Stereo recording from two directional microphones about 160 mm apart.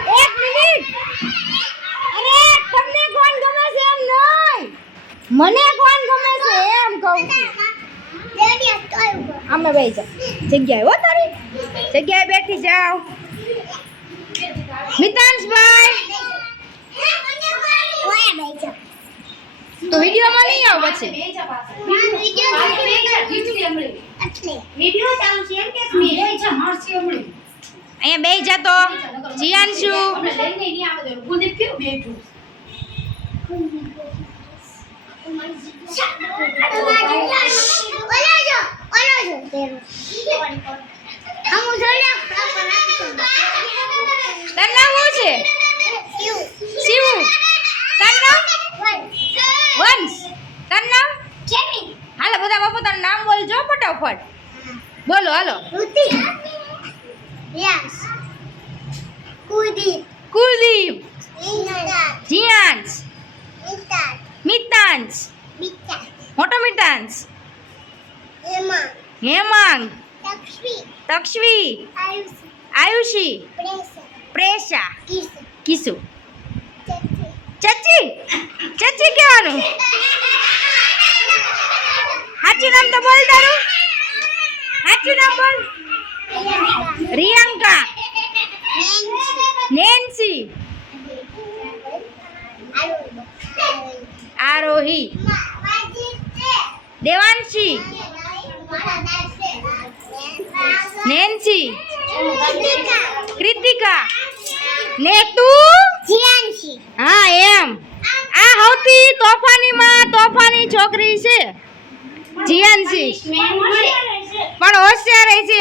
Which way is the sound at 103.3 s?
Centre (ahead or behind).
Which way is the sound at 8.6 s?
30° right (ahead or behind).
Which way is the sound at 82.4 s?
10° right (ahead or behind).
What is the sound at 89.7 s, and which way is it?
A child's voice, 15° right (ahead or behind).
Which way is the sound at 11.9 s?
5° right (ahead or behind).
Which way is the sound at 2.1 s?
35° right (ahead or behind).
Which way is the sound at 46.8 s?
5° left (ahead or behind).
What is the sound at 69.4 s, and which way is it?
Children playing, 10° right (ahead or behind).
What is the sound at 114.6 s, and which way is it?
Speech, centre (ahead or behind).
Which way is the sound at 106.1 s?
15° right (ahead or behind).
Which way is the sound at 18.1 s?
40° right (ahead or behind).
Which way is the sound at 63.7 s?
10° right (ahead or behind).